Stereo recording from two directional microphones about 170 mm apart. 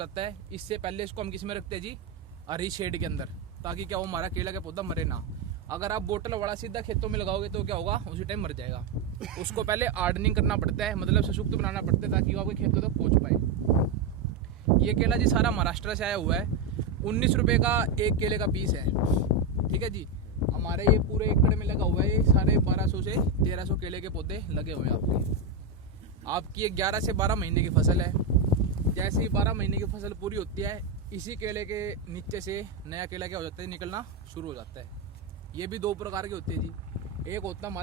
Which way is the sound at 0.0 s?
30° right (ahead or behind).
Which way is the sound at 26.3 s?
20° right (ahead or behind).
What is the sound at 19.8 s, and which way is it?
Speech, 25° right (ahead or behind).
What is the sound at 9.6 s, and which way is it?
Speech, 15° right (ahead or behind).